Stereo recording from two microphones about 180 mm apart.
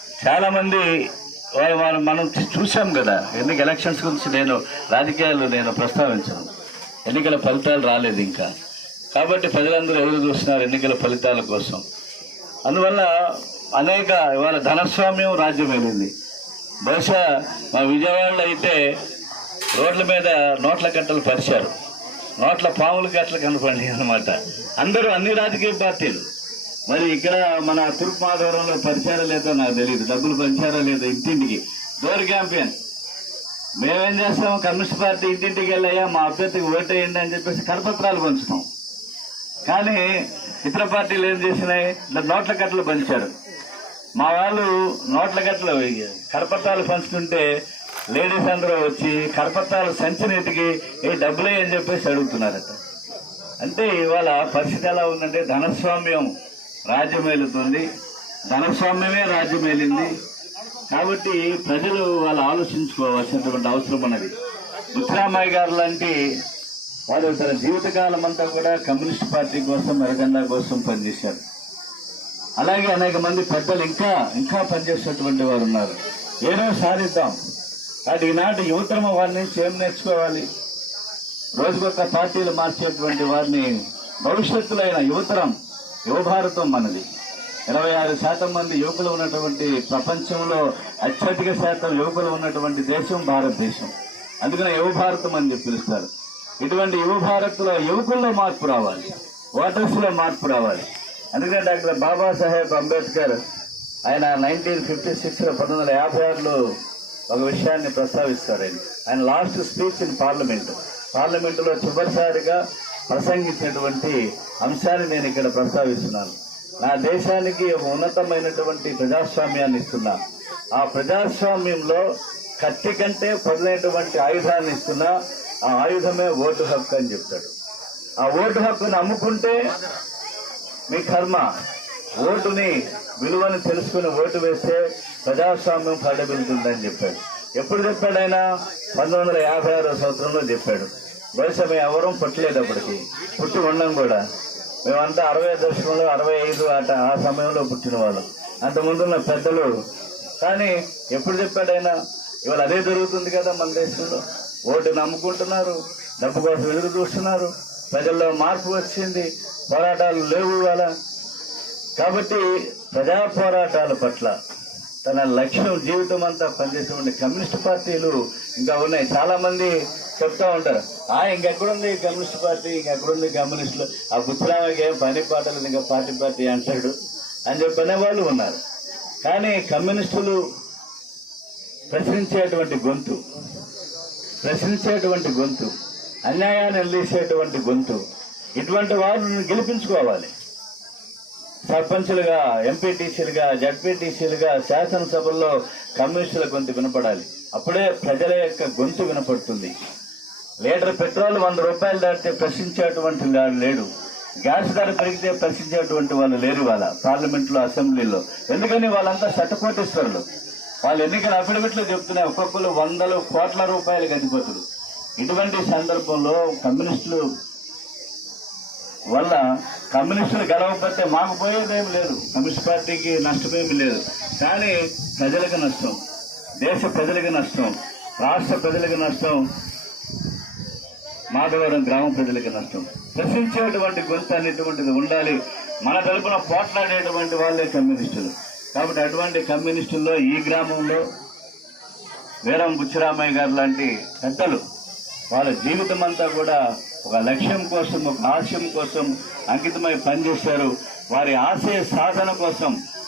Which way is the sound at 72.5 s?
20° right (ahead or behind).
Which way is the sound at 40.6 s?
5° right (ahead or behind).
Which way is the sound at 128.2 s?
20° right (ahead or behind).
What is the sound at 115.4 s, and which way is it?
Speech, 30° right (ahead or behind).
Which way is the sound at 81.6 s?
20° right (ahead or behind).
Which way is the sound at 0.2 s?
40° left (ahead or behind).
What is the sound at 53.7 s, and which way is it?
A man's voice, 35° left (ahead or behind).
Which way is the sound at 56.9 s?
60° left (ahead or behind).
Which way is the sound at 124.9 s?
25° right (ahead or behind).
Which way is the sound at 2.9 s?
20° left (ahead or behind).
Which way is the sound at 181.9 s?
55° right (ahead or behind).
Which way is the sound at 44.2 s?
25° left (ahead or behind).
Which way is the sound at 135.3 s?
25° right (ahead or behind).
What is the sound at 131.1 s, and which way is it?
A man's voice, 25° right (ahead or behind).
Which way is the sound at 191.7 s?
40° right (ahead or behind).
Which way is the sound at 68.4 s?
50° right (ahead or behind).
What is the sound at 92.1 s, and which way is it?
A man's voice, 25° right (ahead or behind).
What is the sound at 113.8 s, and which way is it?
A man's voice, 30° right (ahead or behind).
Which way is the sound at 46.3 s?
35° left (ahead or behind).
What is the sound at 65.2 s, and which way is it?
A man's voice, 5° right (ahead or behind).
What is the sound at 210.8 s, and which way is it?
A man's voice, 20° left (ahead or behind).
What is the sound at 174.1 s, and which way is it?
Speech, 35° right (ahead or behind).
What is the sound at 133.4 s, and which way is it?
A man's voice, 25° right (ahead or behind).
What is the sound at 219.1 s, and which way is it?
A man's voice, 20° left (ahead or behind).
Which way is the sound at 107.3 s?
30° right (ahead or behind).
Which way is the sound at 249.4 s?
35° right (ahead or behind).